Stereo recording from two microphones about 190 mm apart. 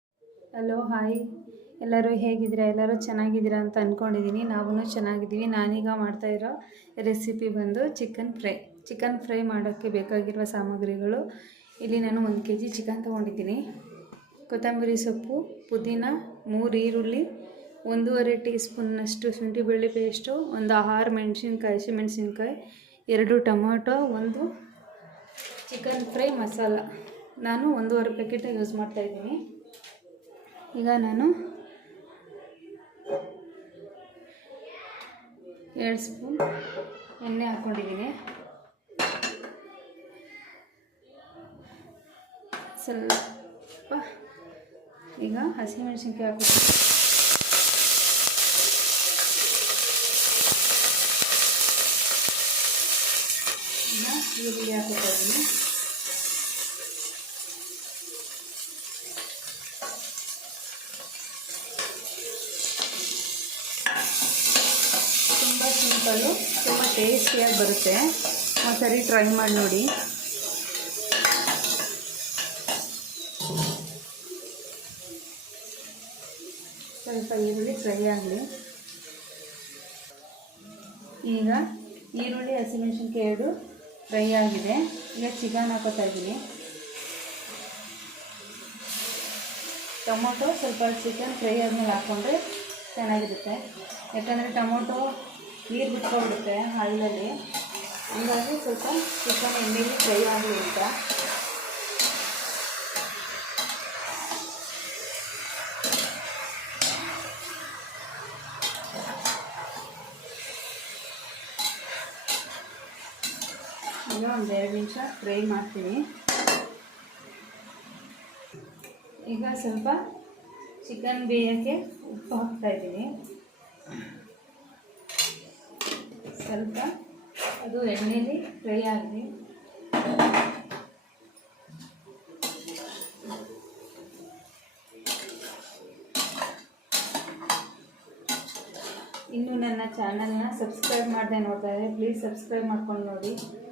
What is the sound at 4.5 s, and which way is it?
A woman's voice, 50° right (ahead or behind).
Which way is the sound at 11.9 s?
50° right (ahead or behind).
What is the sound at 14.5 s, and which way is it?
A woman's voice, 50° right (ahead or behind).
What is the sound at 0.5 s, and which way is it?
A woman's voice, 55° right (ahead or behind).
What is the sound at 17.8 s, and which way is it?
A woman's voice, 50° right (ahead or behind).